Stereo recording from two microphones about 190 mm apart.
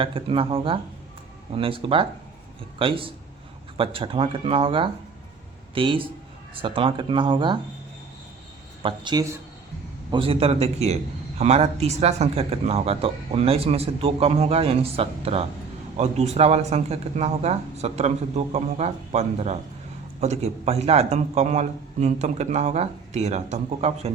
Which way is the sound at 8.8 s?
25° right (ahead or behind).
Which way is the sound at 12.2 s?
30° right (ahead or behind).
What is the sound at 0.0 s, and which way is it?
Speech, 30° right (ahead or behind).